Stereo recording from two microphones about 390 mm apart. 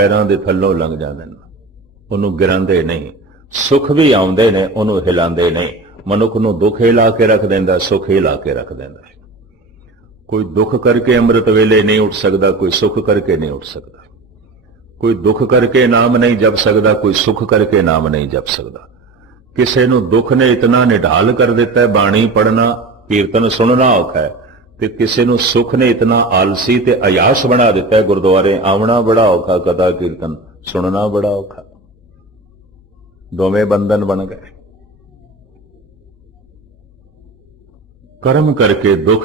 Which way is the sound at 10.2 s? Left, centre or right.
Right.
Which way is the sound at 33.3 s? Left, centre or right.
Centre.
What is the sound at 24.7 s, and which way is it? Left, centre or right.
A man's voice, right.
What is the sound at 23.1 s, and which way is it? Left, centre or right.
A man's voice, centre.